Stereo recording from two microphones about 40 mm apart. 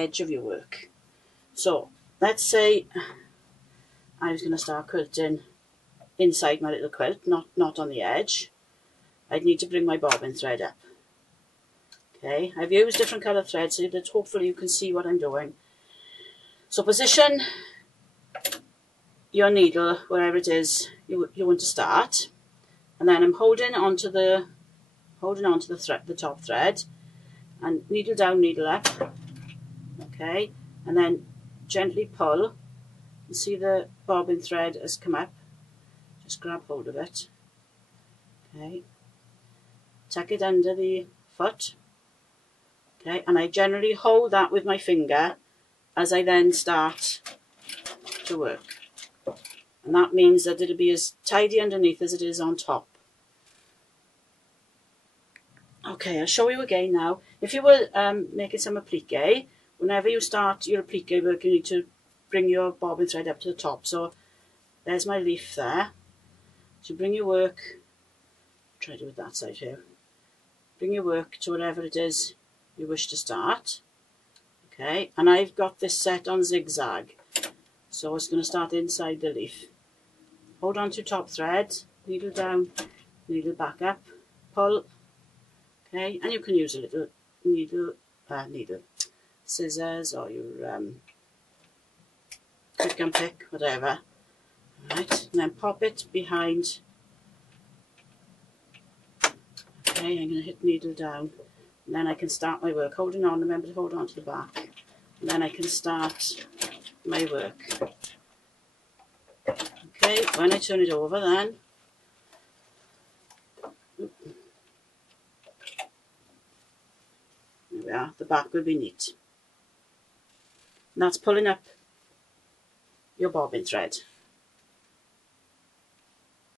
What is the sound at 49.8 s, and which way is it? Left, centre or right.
Speech, centre.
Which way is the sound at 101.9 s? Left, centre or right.
Centre.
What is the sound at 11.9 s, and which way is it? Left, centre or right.
Speech, centre.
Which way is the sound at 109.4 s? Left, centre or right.
Centre.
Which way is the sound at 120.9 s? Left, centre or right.
Centre.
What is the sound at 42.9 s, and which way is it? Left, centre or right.
Speech, centre.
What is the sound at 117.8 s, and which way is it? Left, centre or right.
Speech, centre.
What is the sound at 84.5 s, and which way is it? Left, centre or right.
Speech, centre.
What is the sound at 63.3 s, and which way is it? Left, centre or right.
Speech, centre.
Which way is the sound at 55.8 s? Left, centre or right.
Centre.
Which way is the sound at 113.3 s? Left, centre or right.
Centre.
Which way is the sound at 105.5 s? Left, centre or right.
Centre.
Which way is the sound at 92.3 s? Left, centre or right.
Centre.